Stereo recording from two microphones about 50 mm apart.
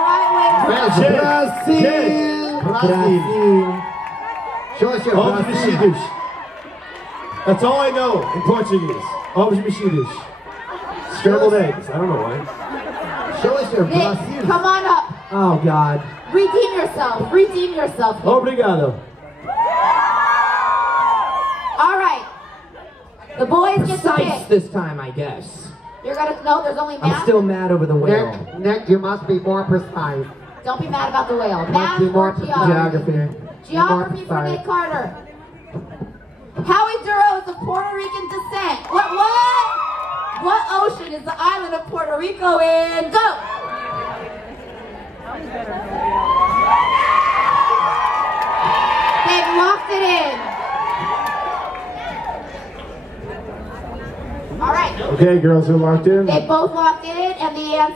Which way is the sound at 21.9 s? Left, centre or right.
Left.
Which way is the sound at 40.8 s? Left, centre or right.
Left.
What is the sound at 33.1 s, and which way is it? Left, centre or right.
Speech, centre.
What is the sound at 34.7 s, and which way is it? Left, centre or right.
Speech, centre.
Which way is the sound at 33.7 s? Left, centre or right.
Centre.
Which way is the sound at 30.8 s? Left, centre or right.
Left.